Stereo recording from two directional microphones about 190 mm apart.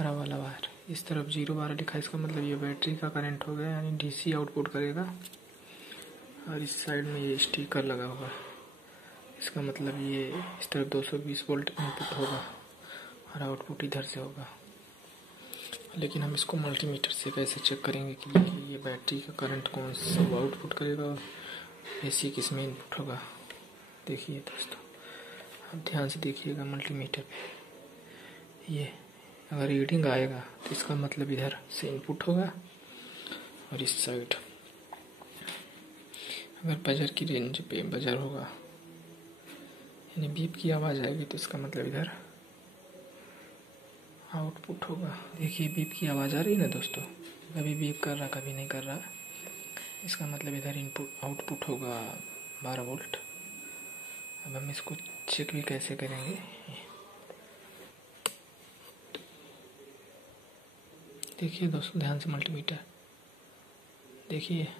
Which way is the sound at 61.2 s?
30° left (ahead or behind).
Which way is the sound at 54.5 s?
5° left (ahead or behind).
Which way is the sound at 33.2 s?
25° left (ahead or behind).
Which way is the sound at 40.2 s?
30° left (ahead or behind).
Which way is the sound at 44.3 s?
20° left (ahead or behind).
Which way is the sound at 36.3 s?
30° left (ahead or behind).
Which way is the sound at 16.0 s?
25° left (ahead or behind).